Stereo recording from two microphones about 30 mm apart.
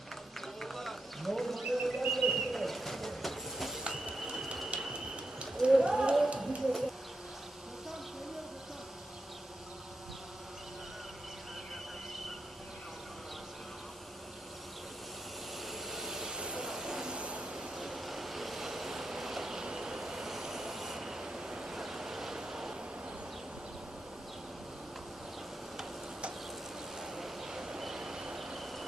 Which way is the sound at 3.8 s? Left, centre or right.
Right.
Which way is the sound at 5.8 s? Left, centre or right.
Right.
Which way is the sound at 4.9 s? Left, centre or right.
Right.